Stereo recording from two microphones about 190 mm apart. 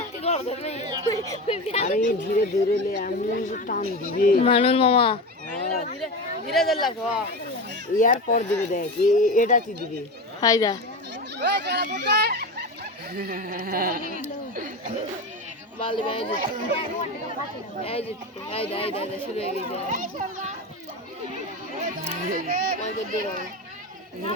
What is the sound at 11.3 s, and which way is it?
Speech, 60° right (ahead or behind).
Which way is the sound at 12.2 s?
60° right (ahead or behind).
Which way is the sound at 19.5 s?
40° right (ahead or behind).